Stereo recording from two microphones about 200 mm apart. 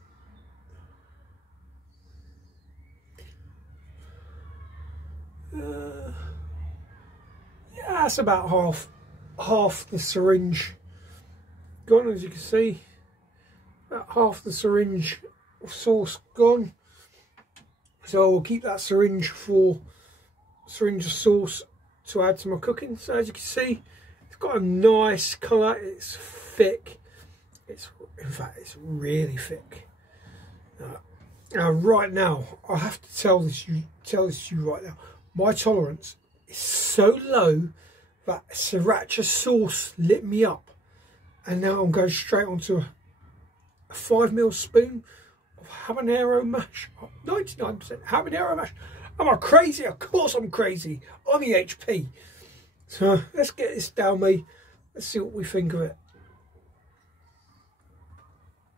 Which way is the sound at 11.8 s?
10° right (ahead or behind).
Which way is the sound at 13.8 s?
10° right (ahead or behind).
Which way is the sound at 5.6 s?
10° right (ahead or behind).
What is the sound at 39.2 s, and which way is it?
Speech, 10° right (ahead or behind).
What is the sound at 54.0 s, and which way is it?
Speech, 10° right (ahead or behind).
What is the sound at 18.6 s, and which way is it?
Speech, 20° right (ahead or behind).